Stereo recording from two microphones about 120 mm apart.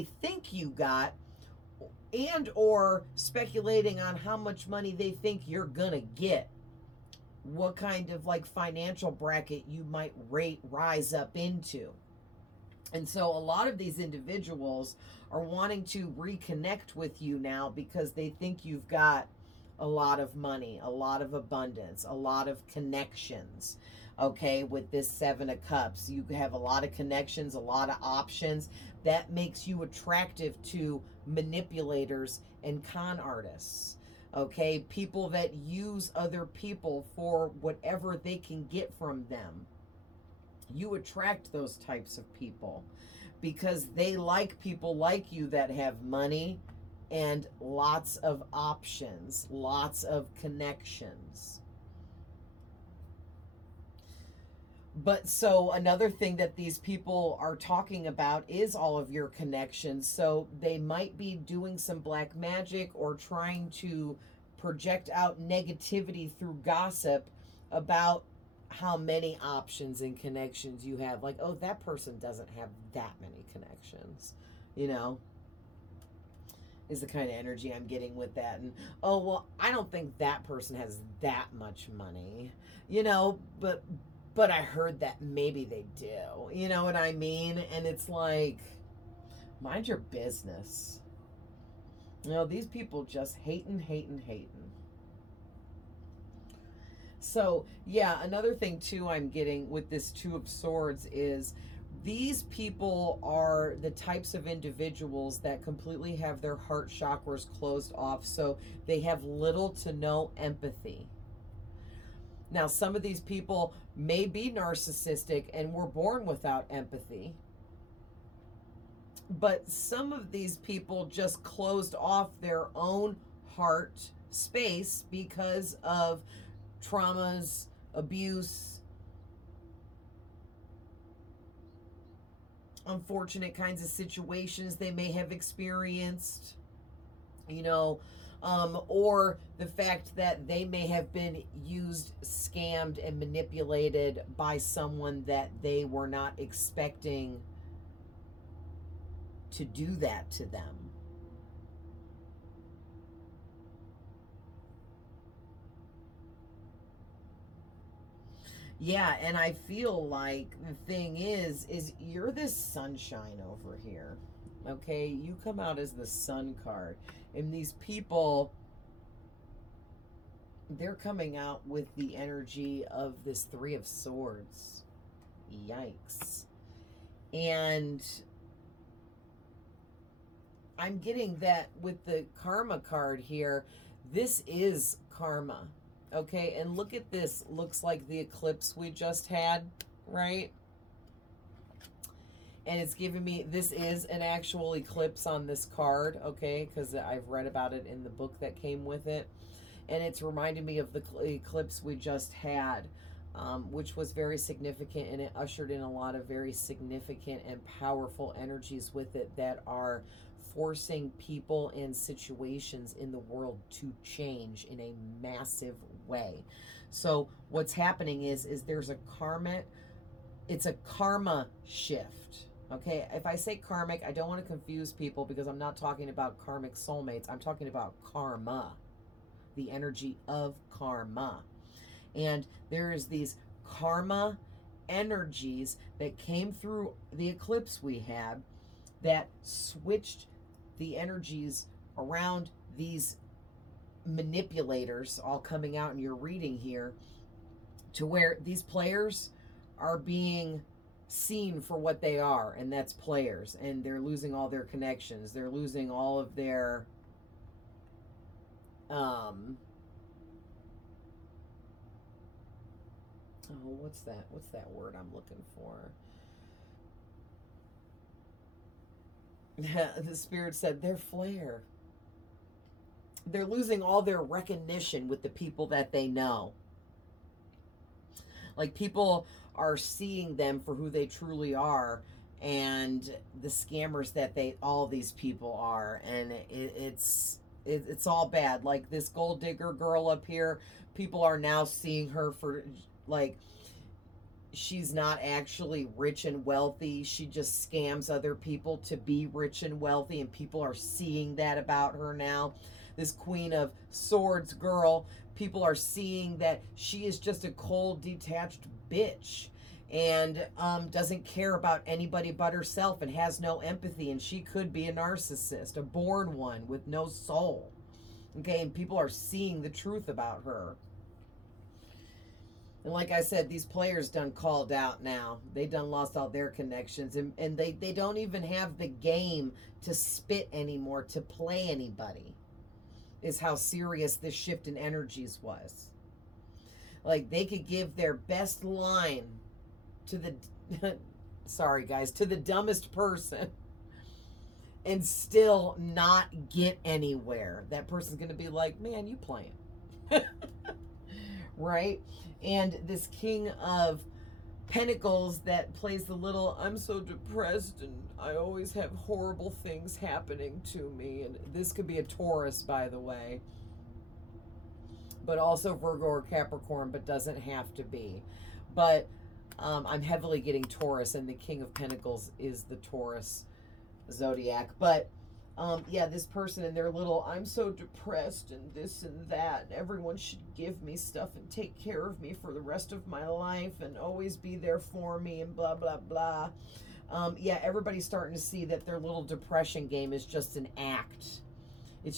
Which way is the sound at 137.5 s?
55° left (ahead or behind).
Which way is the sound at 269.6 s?
55° left (ahead or behind).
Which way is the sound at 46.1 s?
55° left (ahead or behind).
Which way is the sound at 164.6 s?
60° left (ahead or behind).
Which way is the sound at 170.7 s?
55° left (ahead or behind).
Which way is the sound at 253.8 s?
50° left (ahead or behind).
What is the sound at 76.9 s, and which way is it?
Speech, 60° left (ahead or behind).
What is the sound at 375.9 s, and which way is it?
Speech, 60° left (ahead or behind).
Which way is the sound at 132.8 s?
55° left (ahead or behind).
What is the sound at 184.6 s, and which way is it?
A woman's voice, 50° left (ahead or behind).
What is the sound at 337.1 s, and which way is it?
Speech, 50° left (ahead or behind).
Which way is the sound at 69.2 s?
60° left (ahead or behind).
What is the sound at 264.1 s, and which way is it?
Speech, 75° left (ahead or behind).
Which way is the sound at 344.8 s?
50° left (ahead or behind).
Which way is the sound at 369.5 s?
50° left (ahead or behind).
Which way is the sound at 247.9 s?
50° left (ahead or behind).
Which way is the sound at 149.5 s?
50° left (ahead or behind).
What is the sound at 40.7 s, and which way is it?
Speech, 55° left (ahead or behind).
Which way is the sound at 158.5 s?
45° left (ahead or behind).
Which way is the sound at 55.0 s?
55° left (ahead or behind).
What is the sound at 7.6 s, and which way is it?
Speech, 55° left (ahead or behind).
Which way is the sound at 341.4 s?
45° left (ahead or behind).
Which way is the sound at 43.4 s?
55° left (ahead or behind).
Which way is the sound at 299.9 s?
55° left (ahead or behind).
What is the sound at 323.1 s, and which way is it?
Speech, 55° left (ahead or behind).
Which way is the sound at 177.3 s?
50° left (ahead or behind).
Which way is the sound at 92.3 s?
60° left (ahead or behind).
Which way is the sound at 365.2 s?
55° left (ahead or behind).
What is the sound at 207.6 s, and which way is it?
Speech, 55° left (ahead or behind).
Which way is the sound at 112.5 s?
55° left (ahead or behind).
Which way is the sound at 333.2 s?
55° left (ahead or behind).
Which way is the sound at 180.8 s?
55° left (ahead or behind).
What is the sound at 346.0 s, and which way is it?
Speech, 45° left (ahead or behind).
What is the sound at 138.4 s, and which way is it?
Speech, 60° left (ahead or behind).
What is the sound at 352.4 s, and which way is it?
A woman's voice, 65° left (ahead or behind).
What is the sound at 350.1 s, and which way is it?
Laughter, 55° left (ahead or behind).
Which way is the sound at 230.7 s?
50° left (ahead or behind).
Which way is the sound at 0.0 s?
55° left (ahead or behind).